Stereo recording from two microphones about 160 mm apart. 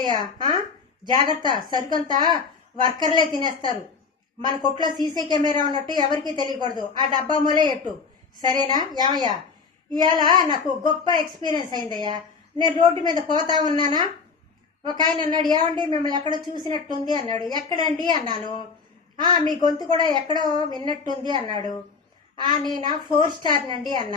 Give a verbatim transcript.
జాగ్రత్త, సరికొంత వర్కర్లే తినేస్తారు. మన కొట్లో సీసీ కెమెరా ఉన్నట్టు ఎవరికి తెలియకూడదు. ఆ డబ్బా మూలే ఎట్టు, సరేనా? ఏమయ్యా, ఇవాళ నాకు గొప్ప ఎక్స్పీరియన్స్ అయిందయ్యా. నేను రోడ్డు మీద పోతా ఉన్నానా, ఒక ఆయన అన్నాడు, ఏమండి మిమ్మల్ని ఎక్కడో చూసినట్టుంది అన్నాడు. ఎక్కడండి అన్నాను. మీ గొంతు కూడా ఎక్కడో విన్నట్టుంది అన్నాడు. నేనా ఫోర్ స్టార్ నండి అన్నా.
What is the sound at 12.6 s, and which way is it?
A woman's voice, 25° right (ahead or behind).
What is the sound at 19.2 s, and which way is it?
A woman's voice, 25° right (ahead or behind).